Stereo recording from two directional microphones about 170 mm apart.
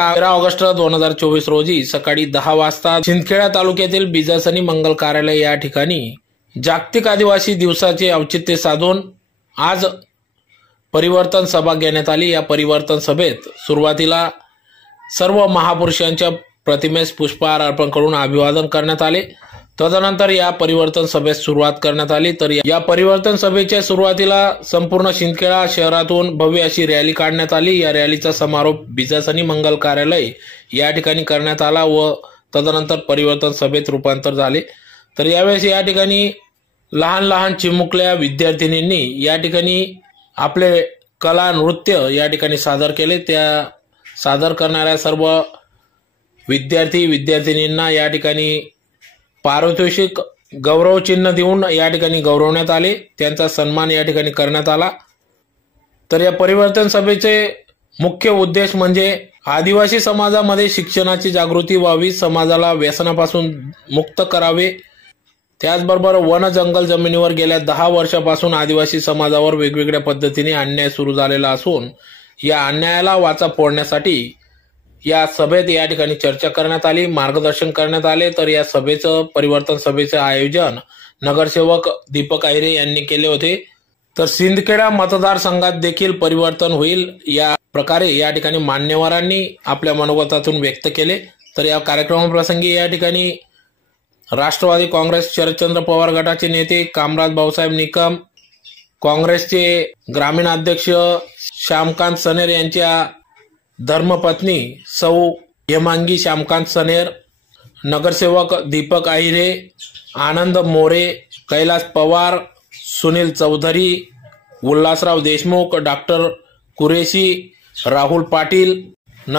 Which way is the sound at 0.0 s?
10° left (ahead or behind).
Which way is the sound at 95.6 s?
15° left (ahead or behind).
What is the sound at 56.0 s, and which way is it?
A man's voice, 15° left (ahead or behind).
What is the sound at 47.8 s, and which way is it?
A man's voice, 10° left (ahead or behind).